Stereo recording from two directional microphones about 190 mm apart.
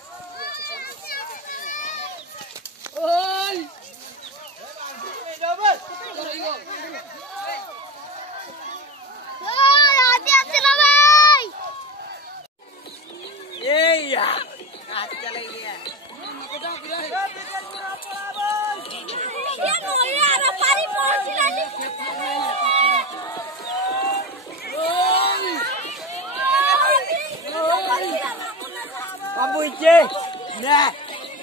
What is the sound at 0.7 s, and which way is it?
Children playing, 50° left (ahead or behind).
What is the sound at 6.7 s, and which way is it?
Chatter, 55° left (ahead or behind).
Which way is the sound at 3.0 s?
5° left (ahead or behind).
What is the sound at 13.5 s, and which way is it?
Chatter, 25° left (ahead or behind).